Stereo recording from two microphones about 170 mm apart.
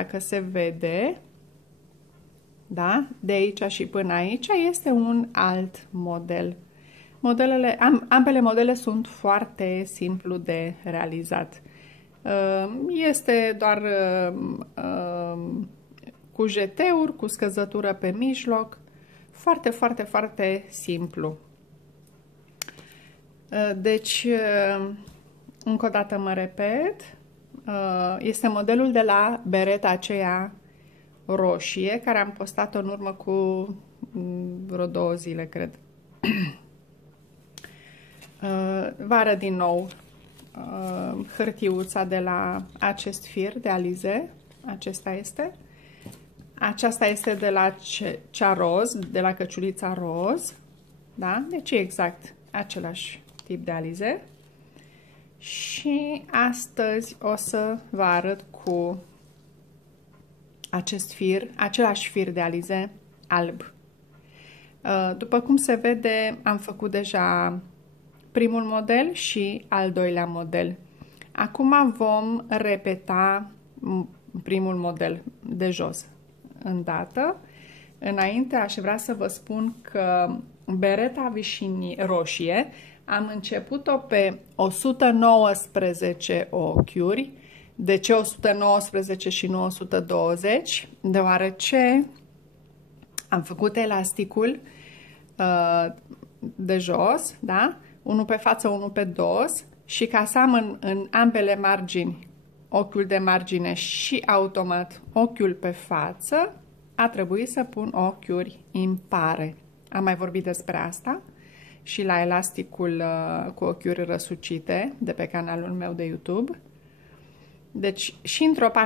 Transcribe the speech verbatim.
Dacă se vede, da? De aici și până aici este un alt model. Modelele, am, ambele modele sunt foarte simplu de realizat. Este doar cu jeteuri, cu scăzătură pe mijloc. Foarte, foarte, foarte simplu. Deci, încă o dată mă repet, este modelul de la bereta aceea roșie, care am postat-o în urmă cu vreo două zile, cred. Vă arăt din nou hârtiuța de la acest fir de alize. Acesta este. Aceasta este de la cea roz, de la căciulița roz. Da? Deci e exact același tip de alize. Și astăzi o să vă arăt cu acest fir, același fir de alize alb. După cum se vede, am făcut deja primul model și al doilea model. Acum vom repeta primul model de jos. Îndată, înainte aș vrea să vă spun că bereta vișinii roșie am început-o pe o sută nouăsprezece ochiuri. De ce o sută nouăsprezece și nu o sută douăzeci? Deoarece am făcut elasticul uh, de jos, da? Unul pe față, unul pe dos, și ca să am în, în ambele margini ochiul de margine și automat ochiul pe față, a trebuit să pun ochiuri impare. Am mai vorbit despre asta și la elasticul uh, cu ochiuri răsucite de pe canalul meu de YouTube. Deci și într-o parte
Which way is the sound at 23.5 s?
50° left (ahead or behind).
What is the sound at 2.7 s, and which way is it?
Speech, 40° left (ahead or behind).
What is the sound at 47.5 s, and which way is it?
Speech, 40° left (ahead or behind).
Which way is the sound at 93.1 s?
55° left (ahead or behind).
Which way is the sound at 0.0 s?
40° left (ahead or behind).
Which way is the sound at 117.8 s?
50° left (ahead or behind).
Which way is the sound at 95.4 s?
50° left (ahead or behind).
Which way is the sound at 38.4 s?
50° left (ahead or behind).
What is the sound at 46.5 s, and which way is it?
Speech, 45° left (ahead or behind).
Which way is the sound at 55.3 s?
50° left (ahead or behind).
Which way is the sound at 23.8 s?
50° left (ahead or behind).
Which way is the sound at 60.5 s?
45° left (ahead or behind).